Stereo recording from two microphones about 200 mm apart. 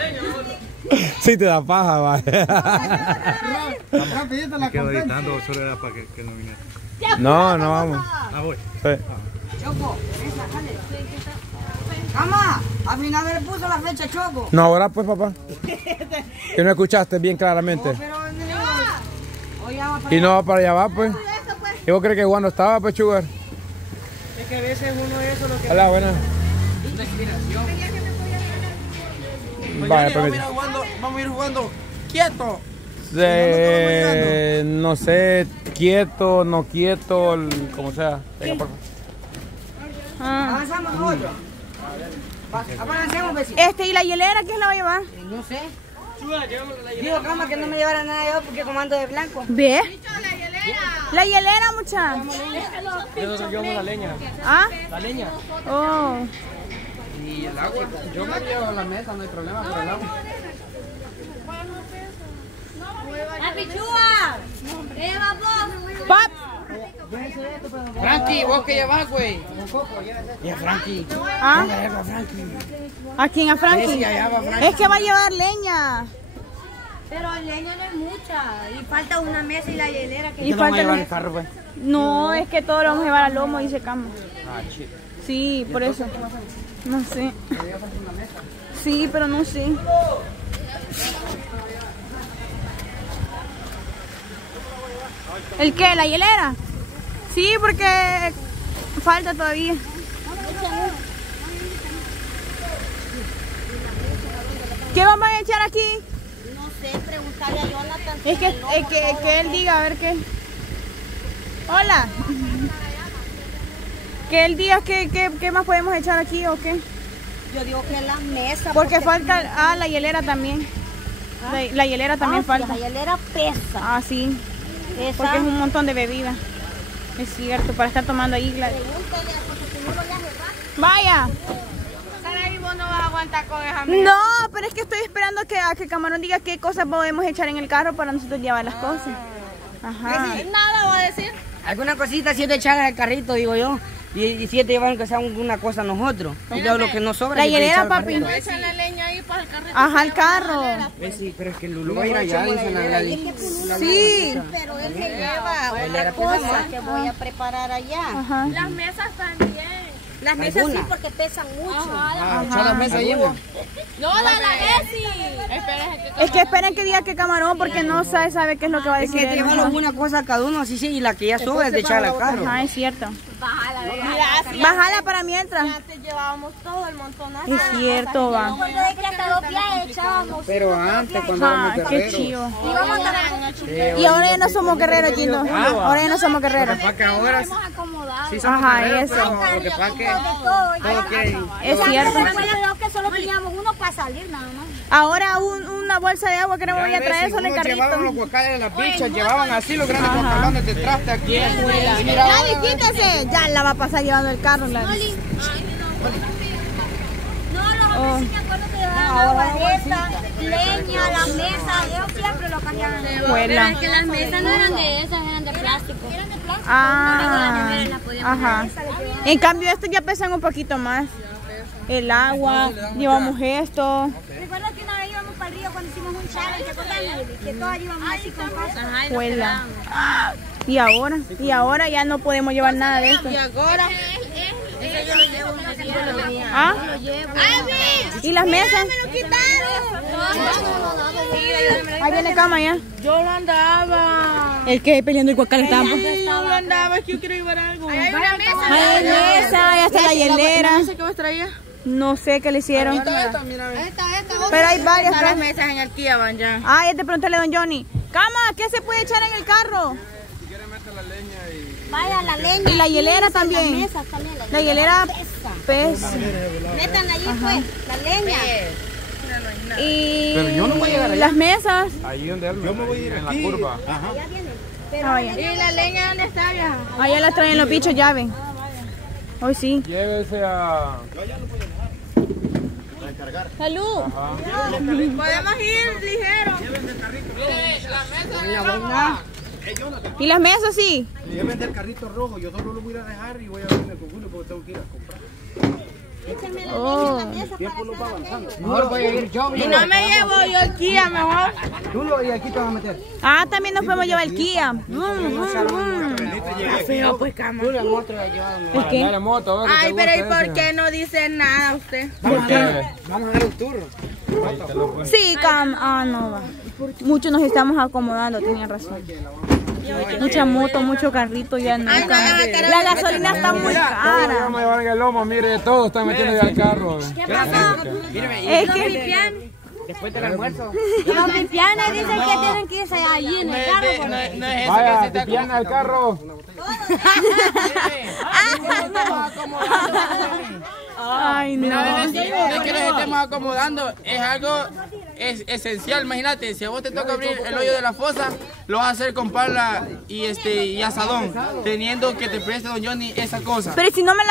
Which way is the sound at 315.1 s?
10° left (ahead or behind).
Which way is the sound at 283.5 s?
25° right (ahead or behind).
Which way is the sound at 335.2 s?
20° right (ahead or behind).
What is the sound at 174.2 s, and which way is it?
A child's voice, 35° right (ahead or behind).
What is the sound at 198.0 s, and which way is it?
Speech, 60° left (ahead or behind).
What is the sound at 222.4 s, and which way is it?
Speech, 30° right (ahead or behind).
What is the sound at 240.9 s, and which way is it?
Speech, 45° right (ahead or behind).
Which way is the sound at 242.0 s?
20° left (ahead or behind).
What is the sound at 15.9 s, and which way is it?
Speech, 35° right (ahead or behind).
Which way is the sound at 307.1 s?
55° left (ahead or behind).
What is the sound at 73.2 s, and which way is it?
A woman's voice, 15° right (ahead or behind).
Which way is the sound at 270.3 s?
15° right (ahead or behind).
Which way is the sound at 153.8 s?
15° left (ahead or behind).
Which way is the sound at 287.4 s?
20° left (ahead or behind).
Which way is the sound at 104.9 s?
15° right (ahead or behind).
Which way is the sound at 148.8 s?
50° right (ahead or behind).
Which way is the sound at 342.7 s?
5° left (ahead or behind).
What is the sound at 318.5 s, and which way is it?
Speech, 25° left (ahead or behind).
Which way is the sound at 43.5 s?
5° left (ahead or behind).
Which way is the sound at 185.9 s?
15° left (ahead or behind).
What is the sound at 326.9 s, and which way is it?
Speech, 60° left (ahead or behind).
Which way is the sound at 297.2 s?
15° left (ahead or behind).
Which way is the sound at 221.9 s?
10° right (ahead or behind).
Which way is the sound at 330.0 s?
15° left (ahead or behind).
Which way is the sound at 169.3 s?
40° left (ahead or behind).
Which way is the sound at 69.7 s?
60° left (ahead or behind).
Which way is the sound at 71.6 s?
45° left (ahead or behind).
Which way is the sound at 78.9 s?
40° left (ahead or behind).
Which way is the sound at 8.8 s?
15° right (ahead or behind).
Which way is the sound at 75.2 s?
25° left (ahead or behind).